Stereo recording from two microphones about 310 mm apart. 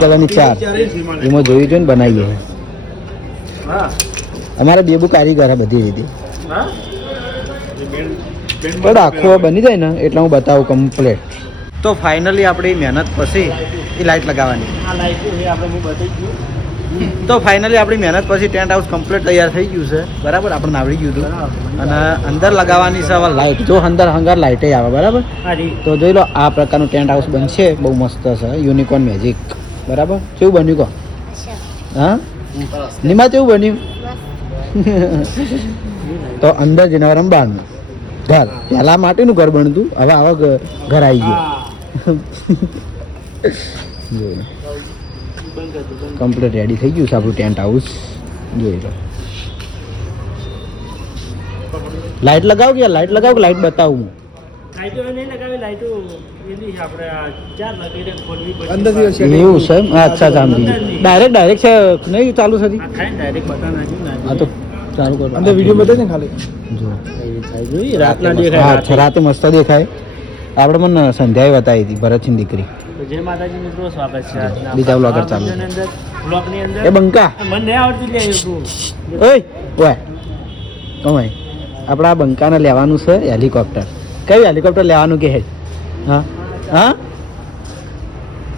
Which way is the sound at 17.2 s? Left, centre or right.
Centre.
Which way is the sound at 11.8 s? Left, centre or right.
Centre.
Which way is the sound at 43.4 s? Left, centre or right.
Left.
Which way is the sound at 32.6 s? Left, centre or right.
Centre.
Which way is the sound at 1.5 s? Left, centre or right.
Centre.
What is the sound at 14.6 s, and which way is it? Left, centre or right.
Speech, centre.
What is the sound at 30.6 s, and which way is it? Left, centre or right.
Speech, centre.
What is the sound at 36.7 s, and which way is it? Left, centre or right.
A man's voice, left.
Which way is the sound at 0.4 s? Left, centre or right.
Left.